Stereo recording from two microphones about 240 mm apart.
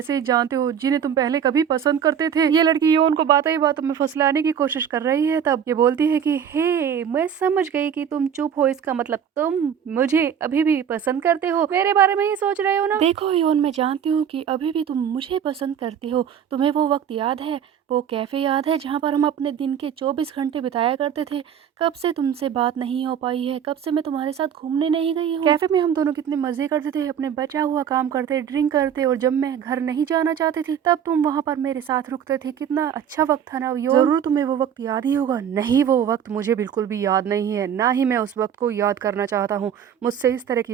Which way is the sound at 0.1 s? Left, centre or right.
Centre.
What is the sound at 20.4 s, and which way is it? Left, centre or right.
Speech, right.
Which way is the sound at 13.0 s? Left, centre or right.
Right.